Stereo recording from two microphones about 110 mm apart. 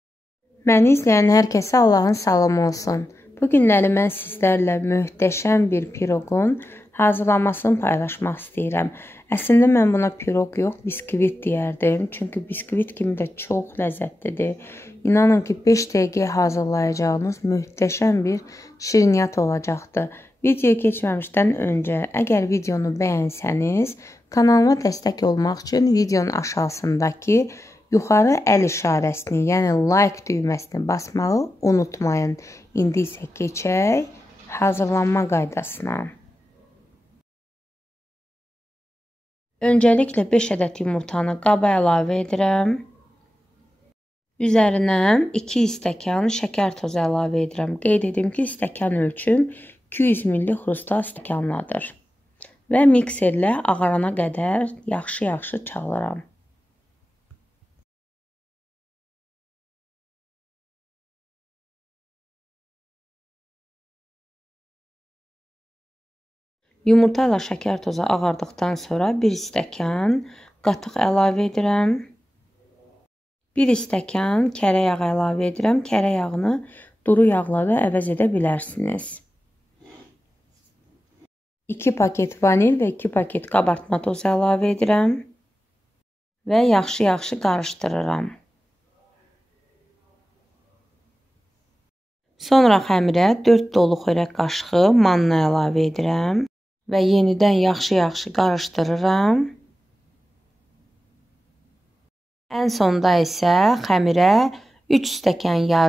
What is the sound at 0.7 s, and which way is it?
A woman's voice, 25° left (ahead or behind).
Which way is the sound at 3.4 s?
20° left (ahead or behind).